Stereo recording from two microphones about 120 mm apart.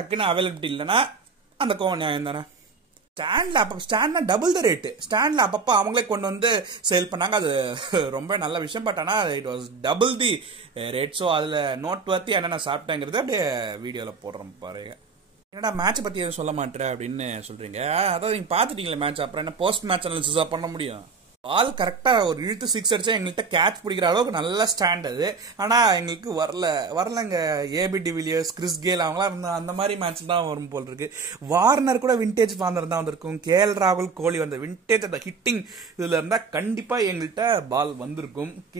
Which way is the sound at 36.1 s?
25° right (ahead or behind).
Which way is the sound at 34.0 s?
20° right (ahead or behind).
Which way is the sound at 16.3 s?
70° right (ahead or behind).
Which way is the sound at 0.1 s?
45° right (ahead or behind).